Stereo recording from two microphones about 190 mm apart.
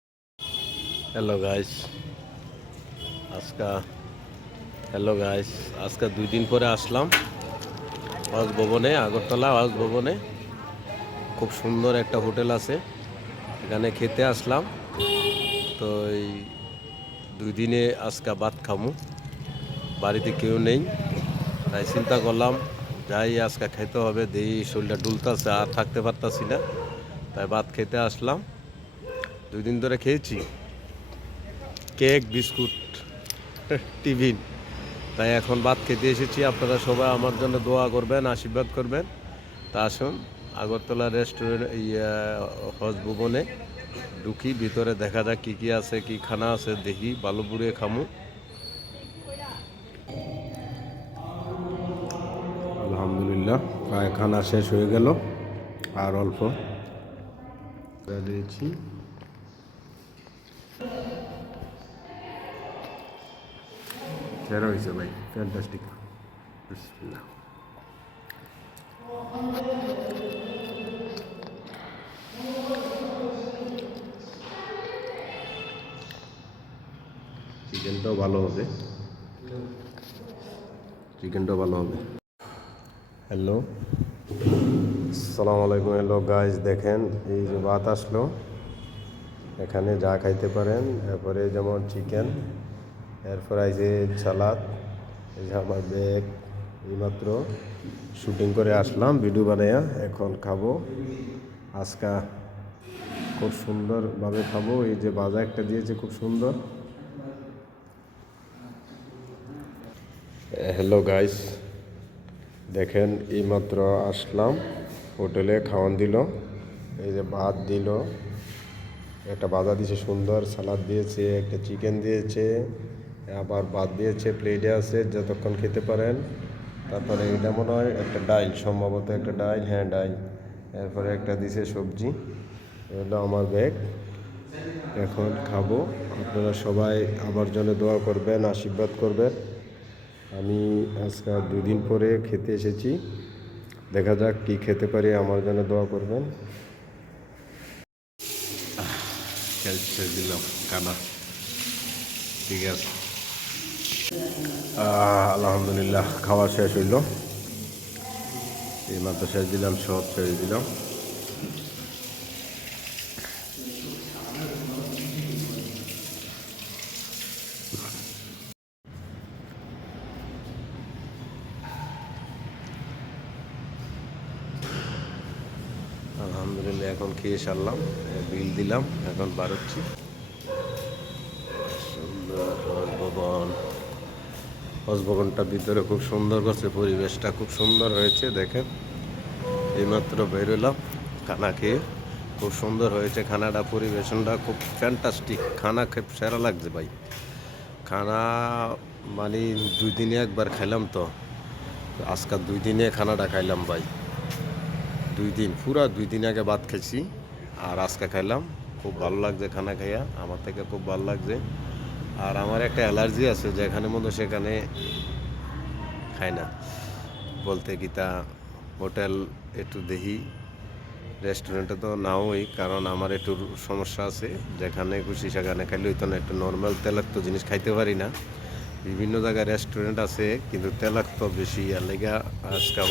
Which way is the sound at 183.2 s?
5° right (ahead or behind).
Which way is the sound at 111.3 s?
25° left (ahead or behind).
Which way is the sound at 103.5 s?
15° left (ahead or behind).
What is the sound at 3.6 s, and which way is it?
Speech, centre (ahead or behind).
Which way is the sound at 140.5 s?
5° left (ahead or behind).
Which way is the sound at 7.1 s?
15° right (ahead or behind).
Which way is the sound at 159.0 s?
5° left (ahead or behind).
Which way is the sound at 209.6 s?
Centre (ahead or behind).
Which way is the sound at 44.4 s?
5° left (ahead or behind).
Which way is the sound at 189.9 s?
Centre (ahead or behind).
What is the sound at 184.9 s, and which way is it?
Speech, 5° right (ahead or behind).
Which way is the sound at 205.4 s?
Centre (ahead or behind).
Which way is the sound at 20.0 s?
Centre (ahead or behind).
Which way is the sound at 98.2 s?
5° left (ahead or behind).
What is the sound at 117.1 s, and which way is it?
A man's voice, centre (ahead or behind).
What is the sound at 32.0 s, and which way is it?
Speech, 5° left (ahead or behind).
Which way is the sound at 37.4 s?
25° left (ahead or behind).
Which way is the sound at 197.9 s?
Centre (ahead or behind).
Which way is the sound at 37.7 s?
Centre (ahead or behind).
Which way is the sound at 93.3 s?
10° left (ahead or behind).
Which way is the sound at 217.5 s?
Centre (ahead or behind).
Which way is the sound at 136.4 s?
Centre (ahead or behind).